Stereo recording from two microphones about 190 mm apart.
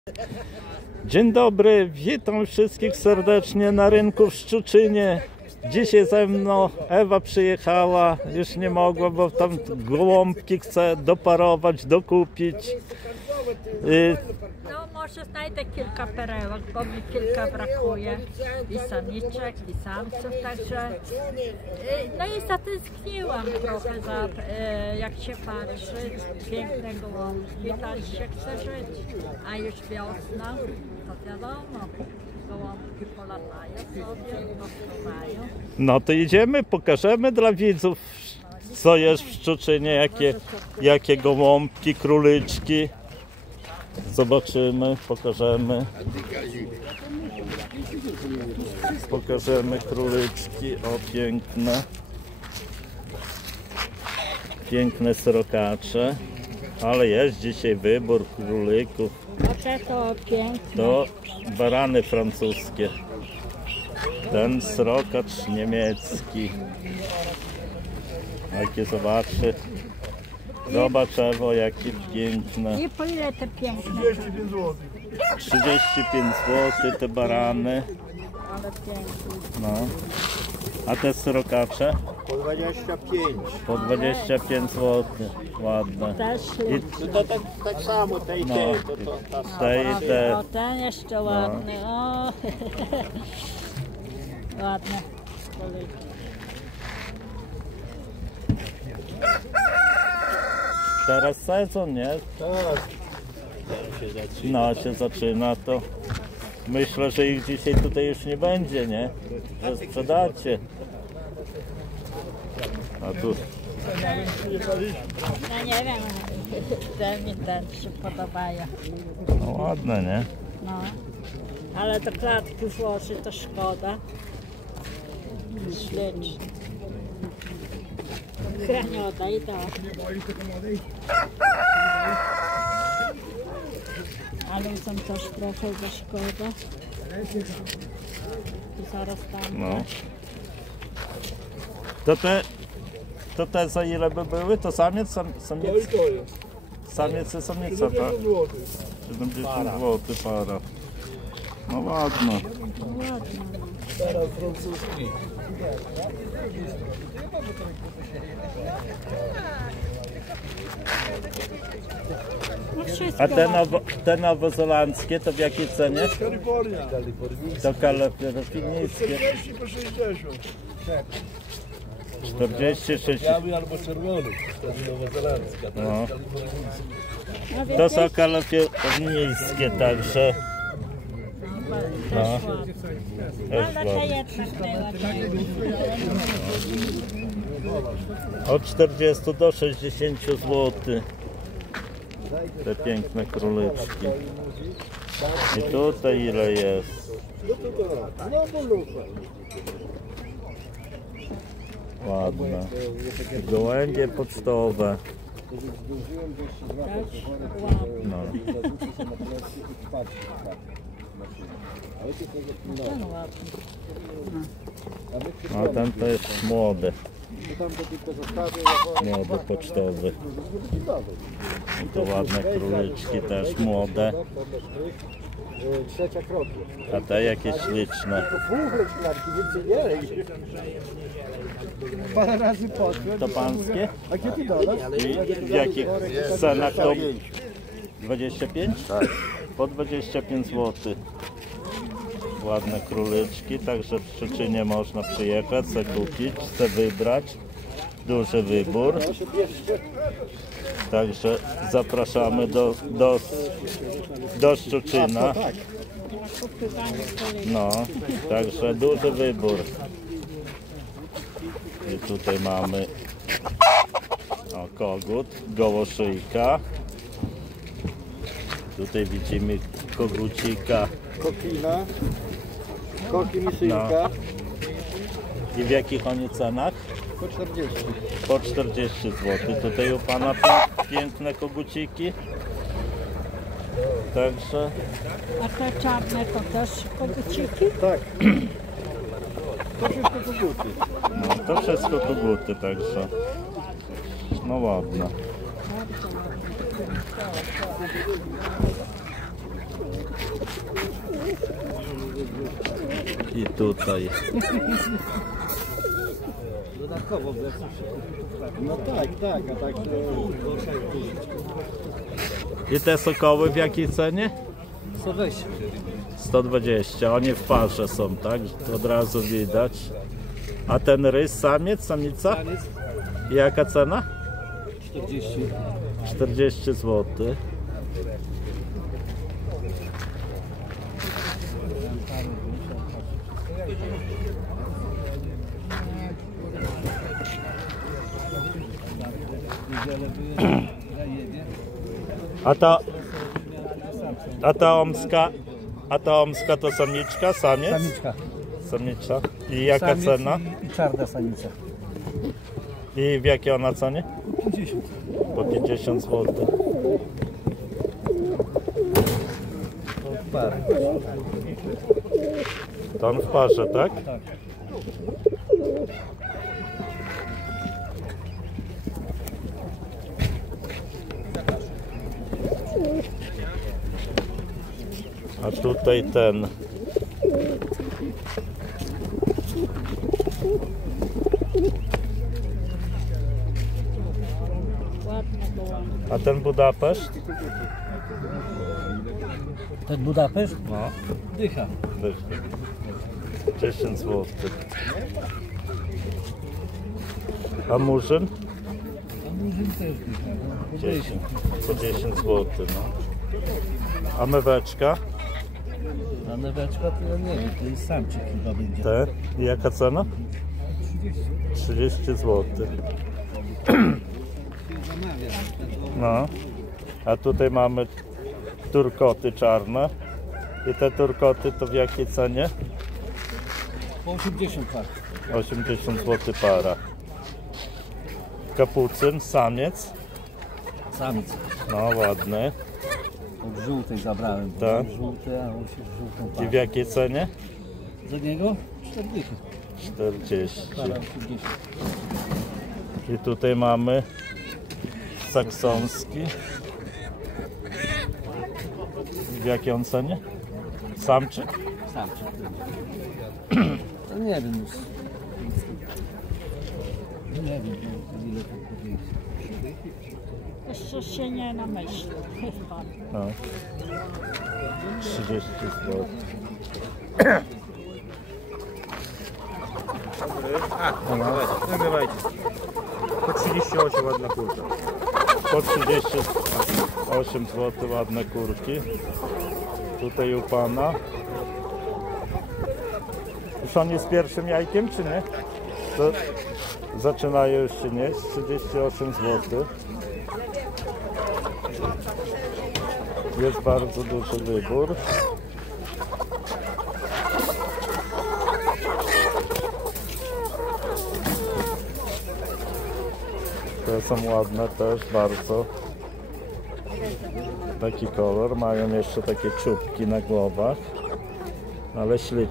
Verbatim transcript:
Dzień dobry, witam wszystkich serdecznie na rynku w Szczuczynie. Dzisiaj ze mną Ewa przyjechała, już nie mogła, bo tam gołąbki chce doparować, dokupić. Y no może znajdę kilka perełek, bo mi kilka brakuje. I samiczek, i samców, także... No i zatęskniłam trochę za, jak się patrzy, piękne gołąbki, tak się chce żyć. A już wiosna, to wiadomo, gołąbki polatają sobie, nocowają. No to idziemy, pokażemy dla widzów, co jest w Szczuczynie, jakie, jakie gołąbki, królyczki. Zobaczymy, pokażemy. Pokażemy królyczki, o piękne. Piękne srokacze. Ale jest dzisiaj wybór królików. To piękne. To barany francuskie. Ten srokacz niemiecki. Jakie zobaczy. Zobacz Ewo, jakie piękne. I po ile te piękne? trzydzieści pięć złotych. trzydzieści pięć złotych te barany. Ale piękne. No. A te srokacze? Po dwadzieścia pięć. Po dwadzieścia pięć złotych. Ładne. I to tak, tak samo, te i te. No. To, to, to, to, te i te. O, ten jeszcze ładny. No. O. Ładne. Teraz sezon, nie? Tak. No się zaczyna, to myślę, że ich dzisiaj tutaj już nie będzie, nie? Że sprzedacie. A tu... No nie wiem, ten mi ten się podobają. No ładne, nie? No, ale do klatki włoży to szkoda. Ślicznie. Chranioda i tak. Ale są też trochę za szkoda. I zaraz tam. No. To te, to te za ile by były? To samiec, sam, samiec? Samiec i samica, tak? siedemdziesiąt złotych para. No ładno. Ładno. Teraz francuski. A te, nowo, te nowozelandzkie to w jakiej cenie? Kalifornia. To kalifornijskie. czterdzieści po sześćdziesiąt. czterdzieści sześćdziesiąt. Biały albo czerwony. To jest nowozelandzka. No. To są kalifornijskie także. No. Od czterdziestu do sześćdziesięciu złotych. Te piękne królyczki. I tutaj ile jest? Ładne. Gołębie pocztowe. No. A ten to jest młody. Młody pocztowy. I to ładne królyczki też młode. A te jakieś śliczne. To pańskie? I w jakich cenach to? dwadzieścia pięć? Tak. Po dwadzieścia pięć złotych. Ładne królyczki, także w Szczuczynie można przyjechać, chcę kupić, chcę wybrać. Duży wybór. Także zapraszamy do, do, do Szczuczyna. No, także duży wybór. I tutaj mamy o, kogut, gołoszyjka. Tutaj widzimy kogucika. Kokina. Kokinisylka. No. I w jakich oni cenach? Po czterdzieści. Po czterdzieści złotych. Tutaj u pana piękne koguciki. Także. A te czarne to też koguciki? Tak. To wszystko koguty. No, to wszystko koguty, także. No ładne. I tutaj. Dodatkowo no tak, tak, a tak. I te sokoły w jakiej cenie? sto dwadzieścia. sto dwadzieścia, oni w parze są, tak? Od razu widać. A ten rys, samiec, samica? Samiec. I jaka cena? czterdzieści. czterdzieści złotych. A ta, a ta omska, a ta omska to samiczka, samiec? Samiczka. Samiczka. I jaka Samiec cena? I, i czarna samica. I w jakiej ona cenie? pięćdziesiąt. Po pięćdziesiąt złotych. To on w parze, tak? Tak. A tutaj ten a ten Budapeszt? Ten Budapeszt? No. Dycha. Dycha. dziesięć złotych. A murzyn? A murzyn też dycha. dziesięć. Po dziesięć złotych, no. A meweczka? A meweczka to ja nie wiem, to jest samczyk chyba będzie. Te? I jaka cena? trzydzieści złotych. No. A tutaj mamy turkoty czarne. I te turkoty to w jakiej cenie? Po osiemdziesiąt par. osiemdziesiąt złotych para. Kapucyn, samiec. Samiec. No ładny. Od żółtej zabrałem, tak. Żółte, a on się żółtą parę. I w jakiej cenie? Za niego czterdzieści. czterdzieści. I tutaj mamy saksonski. W jakiej on cenie? Samczyk? Samczyk. No nie wiem już. Nie wiem ile to powiedzieć. Jeszcze się nie namyśli. No. trzydzieści złotych. Nagrywajcie. Po trzydzieści osiem ładna kurka. Po trzydzieści osiem złotych ładne kurki. Tutaj u pana. Już oni z pierwszym jajkiem, czy nie? To zaczynają już się nieść. trzydzieści osiem złotych. Jest bardzo duży wybór. Te są ładne też bardzo. Taki kolor. Mają jeszcze takie czubki na głowach. Ale ślicznie.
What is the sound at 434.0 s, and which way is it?
Speech, 15° left (ahead or behind).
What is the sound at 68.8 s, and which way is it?
Speech, 5° left (ahead or behind).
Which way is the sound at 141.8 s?
5° left (ahead or behind).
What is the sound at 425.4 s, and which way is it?
Speech, 10° left (ahead or behind).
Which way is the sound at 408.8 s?
15° left (ahead or behind).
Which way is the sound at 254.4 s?
Centre (ahead or behind).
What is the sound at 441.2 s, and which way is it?
Speech, 15° left (ahead or behind).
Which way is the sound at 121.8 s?
40° left (ahead or behind).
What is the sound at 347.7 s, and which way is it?
Speech, 20° left (ahead or behind).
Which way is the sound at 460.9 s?
35° left (ahead or behind).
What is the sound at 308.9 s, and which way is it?
Speech, 45° left (ahead or behind).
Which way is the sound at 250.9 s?
5° left (ahead or behind).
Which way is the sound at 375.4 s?
Centre (ahead or behind).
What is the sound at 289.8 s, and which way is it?
Speech, 5° right (ahead or behind).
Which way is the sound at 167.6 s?
15° left (ahead or behind).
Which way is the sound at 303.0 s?
45° right (ahead or behind).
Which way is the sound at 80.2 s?
25° left (ahead or behind).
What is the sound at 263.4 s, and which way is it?
Chicken, 15° left (ahead or behind).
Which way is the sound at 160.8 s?
10° left (ahead or behind).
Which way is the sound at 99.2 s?
65° left (ahead or behind).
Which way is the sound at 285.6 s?
30° left (ahead or behind).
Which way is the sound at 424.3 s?
35° left (ahead or behind).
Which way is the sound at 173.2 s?
30° left (ahead or behind).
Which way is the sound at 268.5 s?
Centre (ahead or behind).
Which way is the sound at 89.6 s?
5° left (ahead or behind).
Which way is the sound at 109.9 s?
10° left (ahead or behind).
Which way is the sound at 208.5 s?
40° left (ahead or behind).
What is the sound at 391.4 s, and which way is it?
Speech, 50° left (ahead or behind).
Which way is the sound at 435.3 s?
15° left (ahead or behind).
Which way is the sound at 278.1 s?
Centre (ahead or behind).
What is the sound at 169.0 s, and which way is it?
Speech, 45° left (ahead or behind).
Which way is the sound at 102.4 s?
20° left (ahead or behind).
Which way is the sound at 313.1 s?
5° left (ahead or behind).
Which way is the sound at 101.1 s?
10° left (ahead or behind).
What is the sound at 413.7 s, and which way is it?
Throat clearing, 10° left (ahead or behind).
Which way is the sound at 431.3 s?
50° right (ahead or behind).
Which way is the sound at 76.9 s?
5° left (ahead or behind).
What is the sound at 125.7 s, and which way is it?
Speech, 35° left (ahead or behind).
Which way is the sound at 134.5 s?
35° left (ahead or behind).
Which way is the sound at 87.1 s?
30° right (ahead or behind).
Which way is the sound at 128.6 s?
40° left (ahead or behind).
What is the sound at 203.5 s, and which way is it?
Speech, 15° left (ahead or behind).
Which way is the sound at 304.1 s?
60° right (ahead or behind).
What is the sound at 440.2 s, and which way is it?
Speech, 5° left (ahead or behind).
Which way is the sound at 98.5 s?
50° left (ahead or behind).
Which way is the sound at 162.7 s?
30° left (ahead or behind).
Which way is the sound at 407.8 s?
50° left (ahead or behind).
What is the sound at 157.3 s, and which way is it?
Speech, 60° right (ahead or behind).